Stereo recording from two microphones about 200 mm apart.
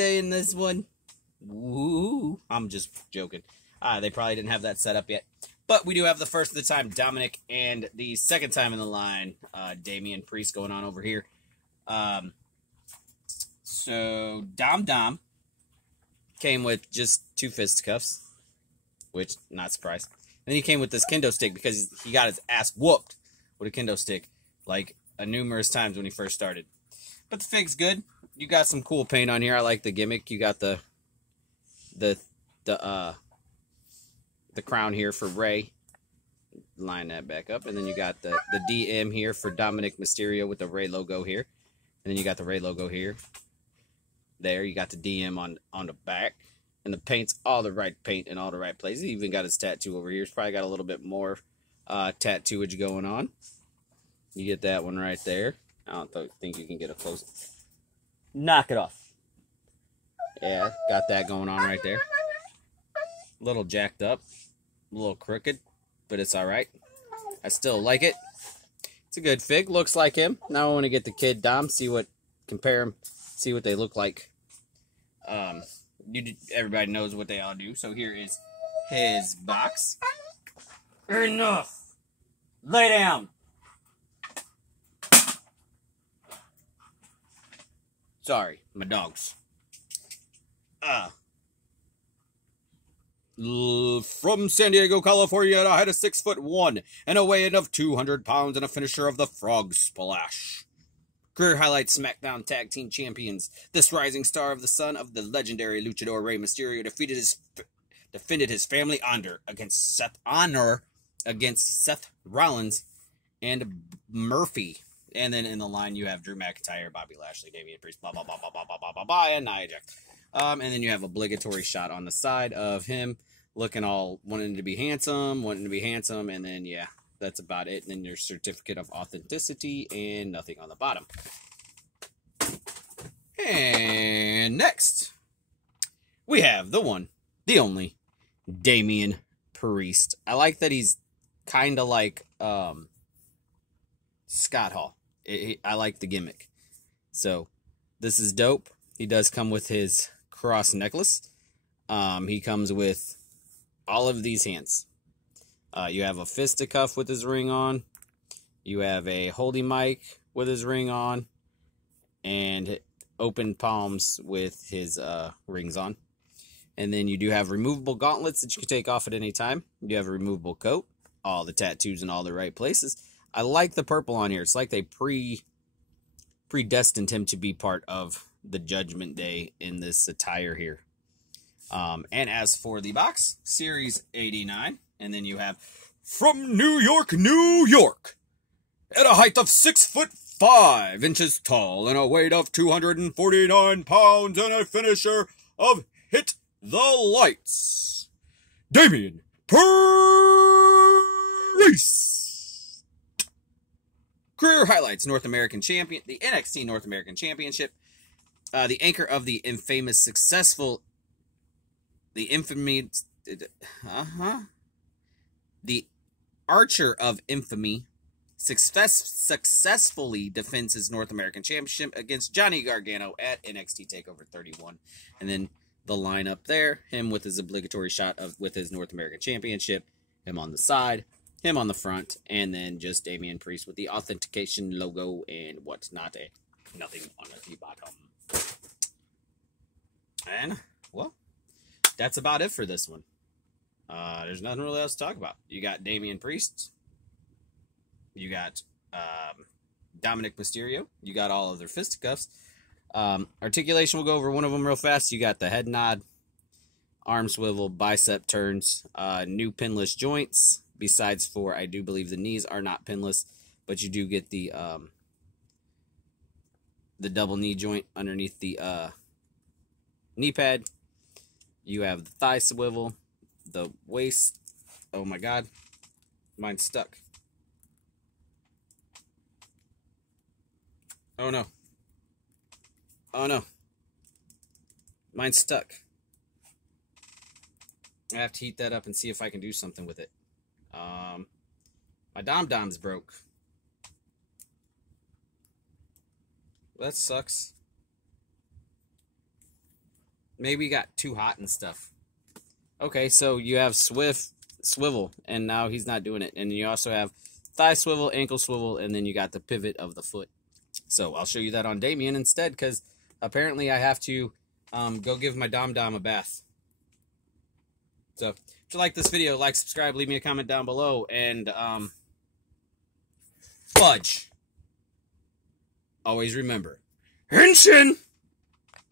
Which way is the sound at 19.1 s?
30° left (ahead or behind).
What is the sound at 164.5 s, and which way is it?
Speech, 30° left (ahead or behind).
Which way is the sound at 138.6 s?
35° left (ahead or behind).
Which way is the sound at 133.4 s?
45° left (ahead or behind).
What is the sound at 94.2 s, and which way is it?
A man's voice, 40° left (ahead or behind).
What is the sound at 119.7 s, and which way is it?
Speech, 50° left (ahead or behind).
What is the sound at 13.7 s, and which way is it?
Speech, 55° left (ahead or behind).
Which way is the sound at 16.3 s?
40° left (ahead or behind).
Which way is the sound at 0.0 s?
40° left (ahead or behind).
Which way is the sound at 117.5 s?
40° left (ahead or behind).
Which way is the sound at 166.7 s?
45° left (ahead or behind).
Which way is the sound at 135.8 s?
35° left (ahead or behind).